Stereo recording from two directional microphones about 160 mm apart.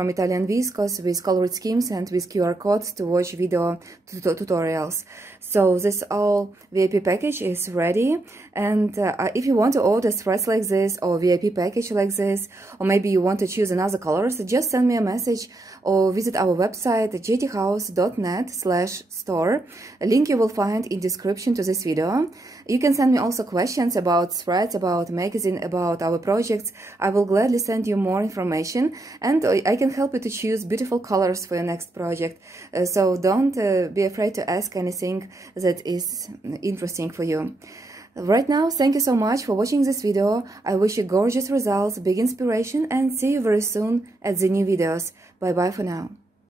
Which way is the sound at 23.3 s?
20° right (ahead or behind).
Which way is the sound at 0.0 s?
20° right (ahead or behind).